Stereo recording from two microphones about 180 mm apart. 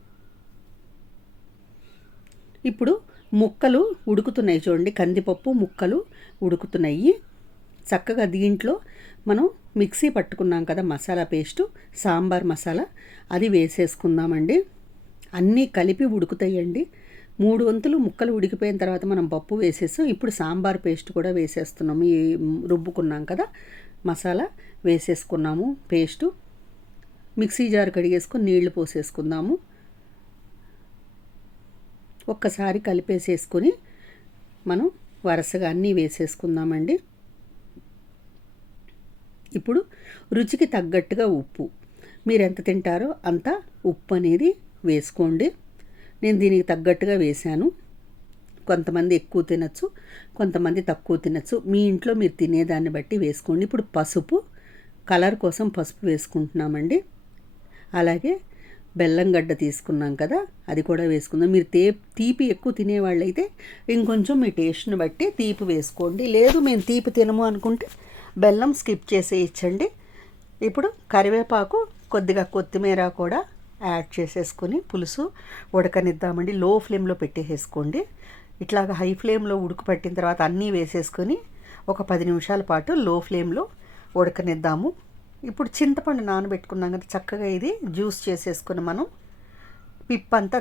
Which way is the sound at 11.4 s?
55° right (ahead or behind).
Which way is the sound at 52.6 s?
Centre (ahead or behind).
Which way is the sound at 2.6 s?
Centre (ahead or behind).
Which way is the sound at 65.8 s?
25° left (ahead or behind).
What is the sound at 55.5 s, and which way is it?
Speech, 10° right (ahead or behind).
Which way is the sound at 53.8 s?
55° right (ahead or behind).